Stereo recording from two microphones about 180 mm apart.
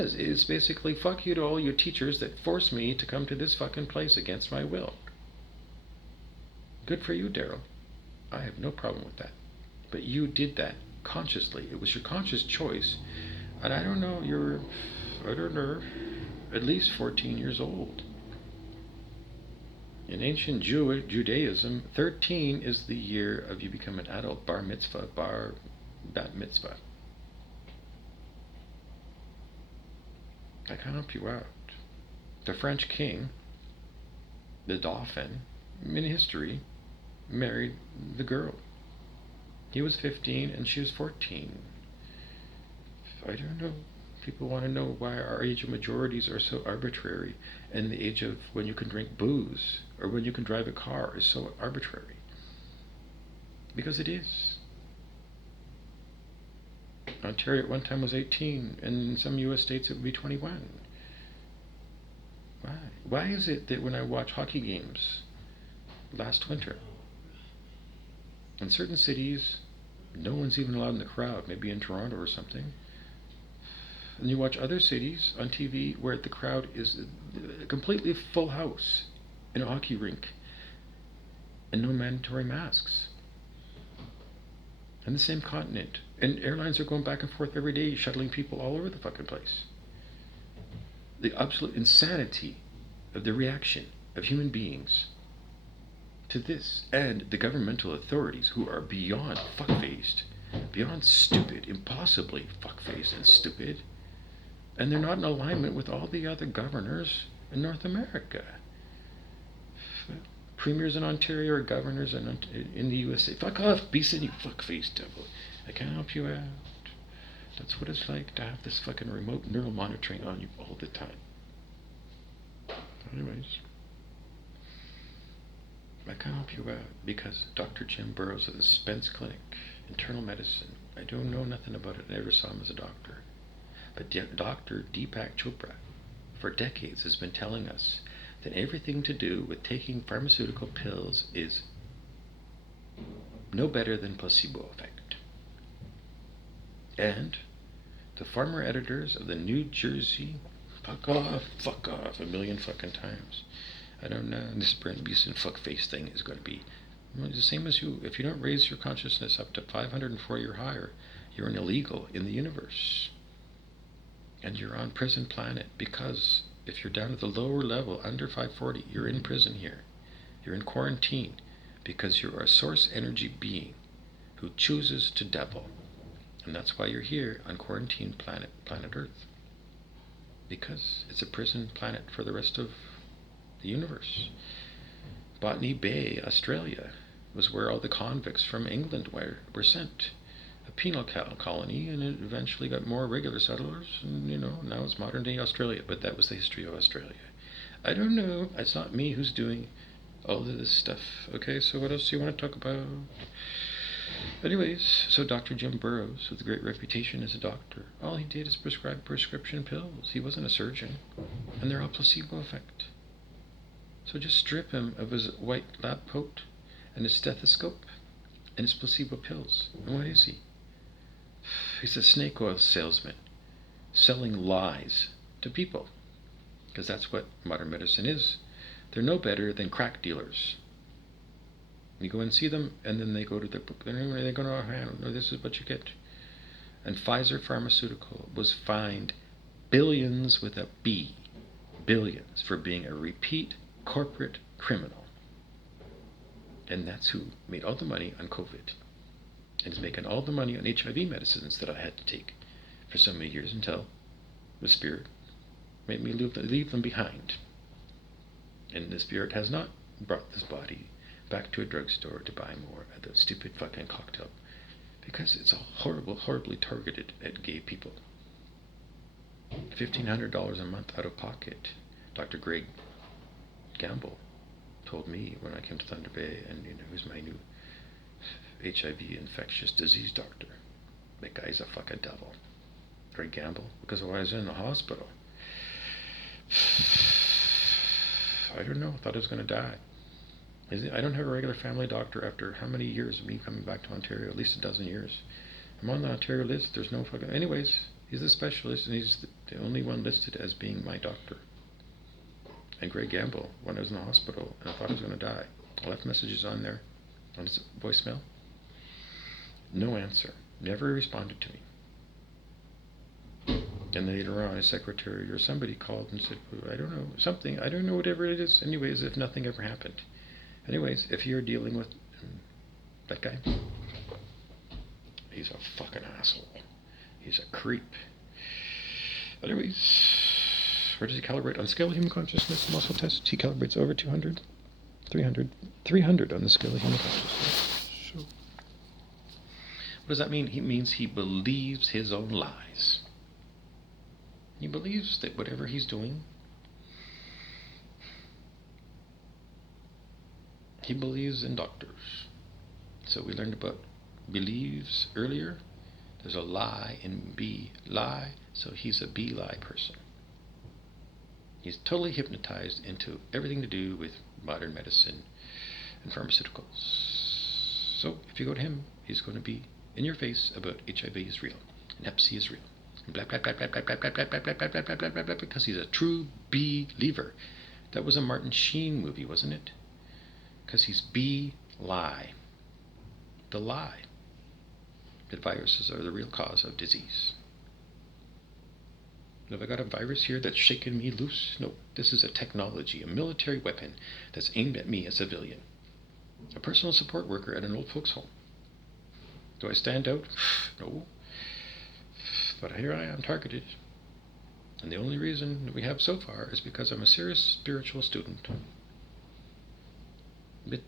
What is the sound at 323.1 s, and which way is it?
Speech, 10° left (ahead or behind).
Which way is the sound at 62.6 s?
10° left (ahead or behind).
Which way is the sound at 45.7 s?
10° left (ahead or behind).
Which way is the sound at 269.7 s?
10° left (ahead or behind).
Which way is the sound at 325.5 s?
10° left (ahead or behind).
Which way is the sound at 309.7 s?
10° left (ahead or behind).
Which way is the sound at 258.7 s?
10° left (ahead or behind).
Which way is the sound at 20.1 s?
10° left (ahead or behind).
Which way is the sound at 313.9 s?
10° left (ahead or behind).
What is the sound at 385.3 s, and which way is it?
Speech, 5° left (ahead or behind).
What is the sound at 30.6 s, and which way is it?
Speech, 10° left (ahead or behind).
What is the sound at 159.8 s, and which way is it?
Speech, 5° left (ahead or behind).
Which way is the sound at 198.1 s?
10° left (ahead or behind).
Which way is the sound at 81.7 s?
10° left (ahead or behind).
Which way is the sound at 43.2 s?
10° left (ahead or behind).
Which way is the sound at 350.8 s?
5° left (ahead or behind).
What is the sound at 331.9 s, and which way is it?
Speech, 10° right (ahead or behind).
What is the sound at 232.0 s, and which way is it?
Speech, 10° left (ahead or behind).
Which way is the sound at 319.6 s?
10° left (ahead or behind).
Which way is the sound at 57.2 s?
10° left (ahead or behind).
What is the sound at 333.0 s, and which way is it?
Speech, centre (ahead or behind).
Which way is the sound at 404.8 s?
5° left (ahead or behind).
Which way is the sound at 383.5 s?
5° left (ahead or behind).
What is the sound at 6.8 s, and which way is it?
Speech, 10° left (ahead or behind).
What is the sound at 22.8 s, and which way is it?
Speech, 10° left (ahead or behind).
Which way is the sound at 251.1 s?
10° left (ahead or behind).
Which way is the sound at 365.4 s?
5° left (ahead or behind).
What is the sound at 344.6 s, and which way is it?
Speech, 5° left (ahead or behind).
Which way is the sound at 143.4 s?
10° left (ahead or behind).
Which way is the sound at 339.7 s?
5° left (ahead or behind).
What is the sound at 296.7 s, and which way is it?
Speech, 10° left (ahead or behind).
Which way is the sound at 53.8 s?
10° left (ahead or behind).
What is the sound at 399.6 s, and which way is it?
Speech, 5° left (ahead or behind).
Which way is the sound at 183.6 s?
10° left (ahead or behind).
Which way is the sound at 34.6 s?
10° left (ahead or behind).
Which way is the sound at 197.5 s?
10° left (ahead or behind).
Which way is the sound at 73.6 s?
10° left (ahead or behind).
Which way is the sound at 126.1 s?
10° left (ahead or behind).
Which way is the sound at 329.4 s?
5° left (ahead or behind).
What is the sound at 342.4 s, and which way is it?
Whispering, 10° left (ahead or behind).